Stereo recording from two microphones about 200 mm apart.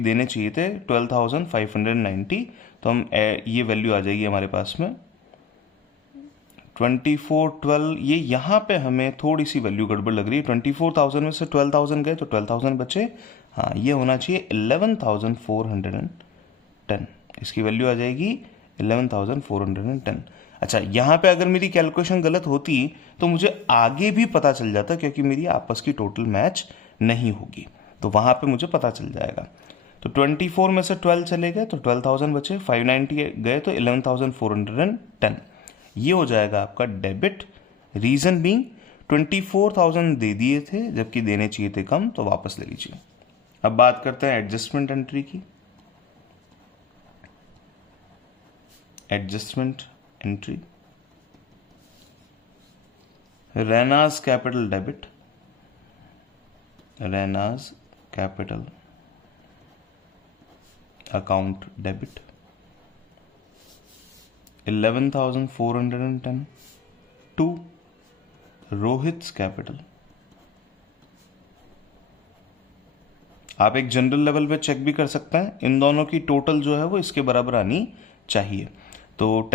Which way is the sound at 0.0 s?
40° left (ahead or behind).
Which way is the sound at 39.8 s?
45° left (ahead or behind).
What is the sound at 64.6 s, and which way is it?
Speech, 45° left (ahead or behind).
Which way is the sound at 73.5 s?
45° left (ahead or behind).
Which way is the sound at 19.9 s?
45° left (ahead or behind).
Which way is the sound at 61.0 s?
45° left (ahead or behind).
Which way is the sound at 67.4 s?
40° left (ahead or behind).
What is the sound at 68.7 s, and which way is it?
Speech, 40° left (ahead or behind).